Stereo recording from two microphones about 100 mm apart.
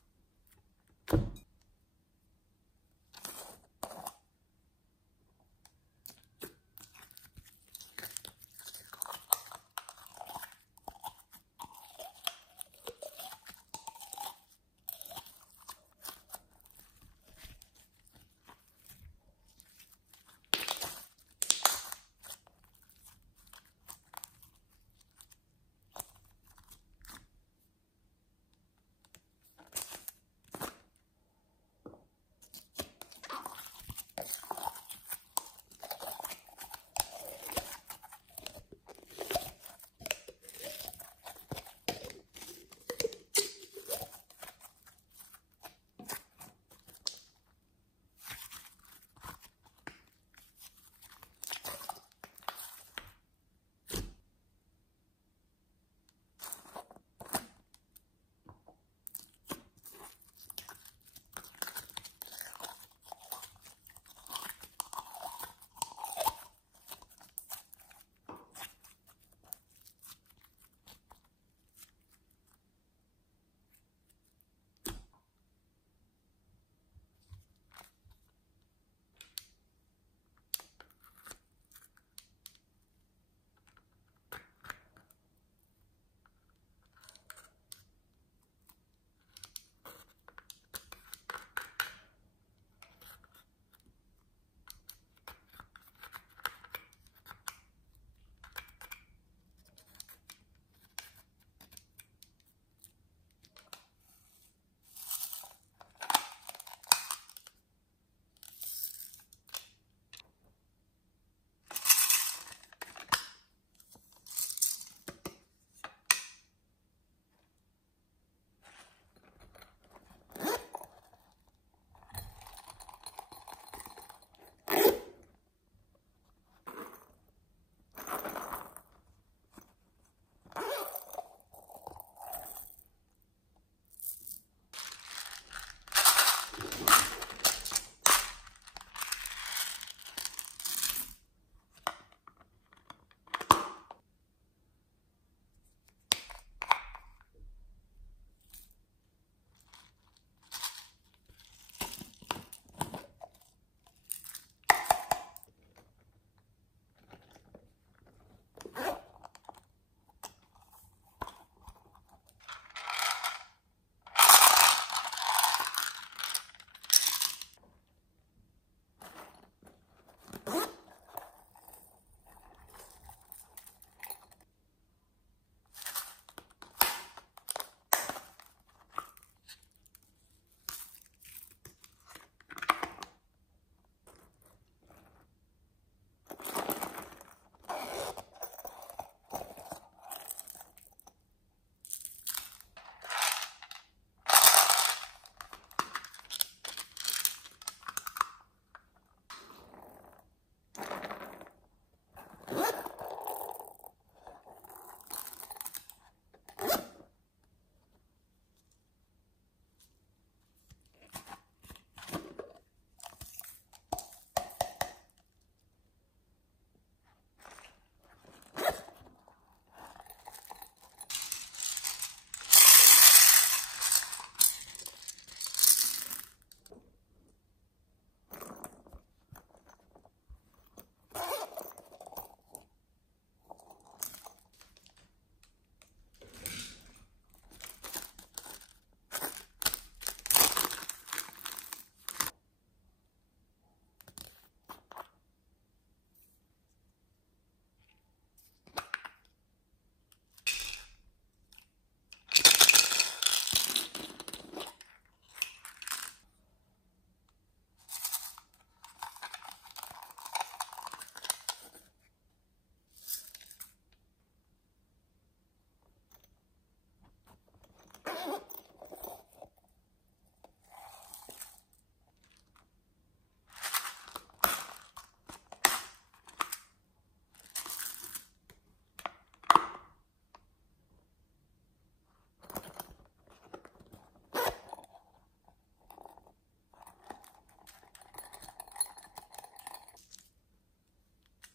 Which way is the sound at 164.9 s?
45° left (ahead or behind).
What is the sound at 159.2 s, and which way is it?
Computer keyboard, 25° left (ahead or behind).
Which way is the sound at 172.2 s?
20° left (ahead or behind).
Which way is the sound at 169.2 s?
10° left (ahead or behind).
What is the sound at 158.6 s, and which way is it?
Zipper, 30° left (ahead or behind).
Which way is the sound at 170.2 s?
35° left (ahead or behind).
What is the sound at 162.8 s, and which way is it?
Mechanisms, 15° left (ahead or behind).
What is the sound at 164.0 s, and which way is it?
Crushing, 20° left (ahead or behind).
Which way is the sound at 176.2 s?
40° left (ahead or behind).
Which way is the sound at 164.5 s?
35° left (ahead or behind).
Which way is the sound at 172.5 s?
Centre (ahead or behind).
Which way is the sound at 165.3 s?
30° left (ahead or behind).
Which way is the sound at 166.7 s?
40° left (ahead or behind).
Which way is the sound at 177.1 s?
25° left (ahead or behind).